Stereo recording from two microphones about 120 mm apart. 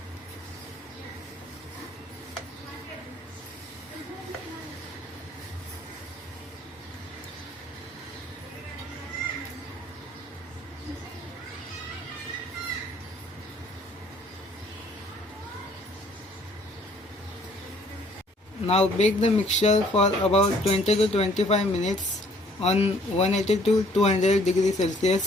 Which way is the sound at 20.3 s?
60° left (ahead or behind).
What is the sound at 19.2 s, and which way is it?
Speech, 75° left (ahead or behind).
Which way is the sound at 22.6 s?
60° left (ahead or behind).